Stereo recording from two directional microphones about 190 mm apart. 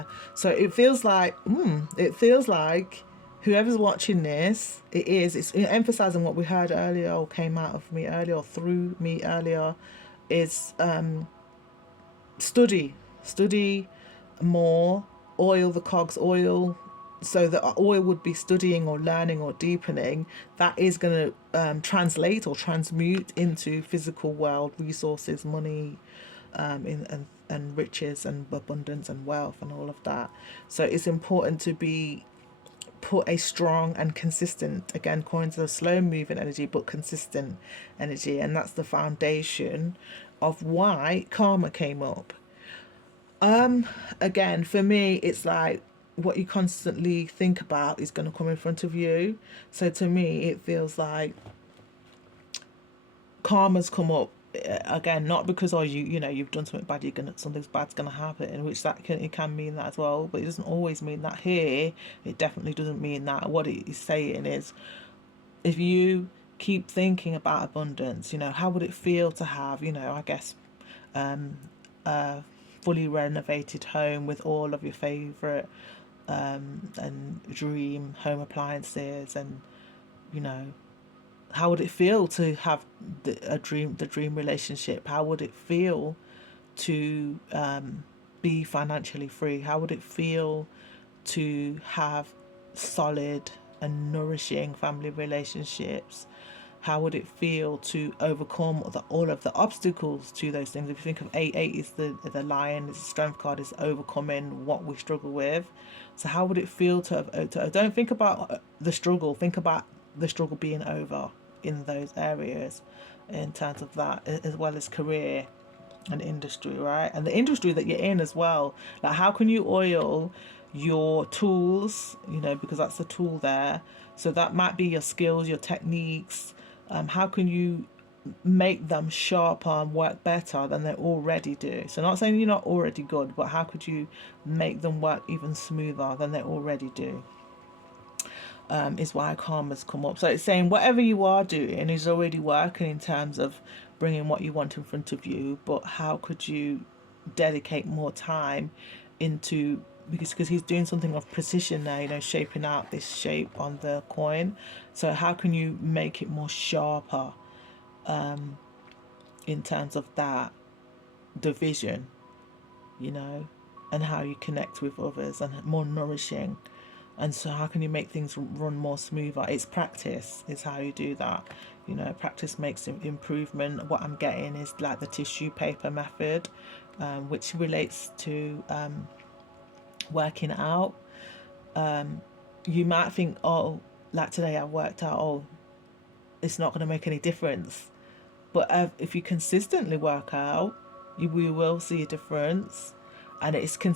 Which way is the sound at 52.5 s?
40° left (ahead or behind).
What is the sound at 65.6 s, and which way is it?
Speech, 35° left (ahead or behind).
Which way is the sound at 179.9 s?
35° left (ahead or behind).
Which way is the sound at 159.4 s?
35° left (ahead or behind).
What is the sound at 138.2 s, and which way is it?
Speech, 35° left (ahead or behind).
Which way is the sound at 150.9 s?
40° left (ahead or behind).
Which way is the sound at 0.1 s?
45° left (ahead or behind).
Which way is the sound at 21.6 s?
45° left (ahead or behind).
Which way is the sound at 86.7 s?
35° left (ahead or behind).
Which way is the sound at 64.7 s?
40° left (ahead or behind).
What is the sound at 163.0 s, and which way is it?
Speech, 35° left (ahead or behind).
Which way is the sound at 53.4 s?
40° left (ahead or behind).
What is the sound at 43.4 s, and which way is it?
Speech, 45° left (ahead or behind).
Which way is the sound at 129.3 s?
35° left (ahead or behind).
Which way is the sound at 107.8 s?
40° left (ahead or behind).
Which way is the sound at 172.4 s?
35° left (ahead or behind).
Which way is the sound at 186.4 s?
40° left (ahead or behind).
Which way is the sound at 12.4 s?
45° left (ahead or behind).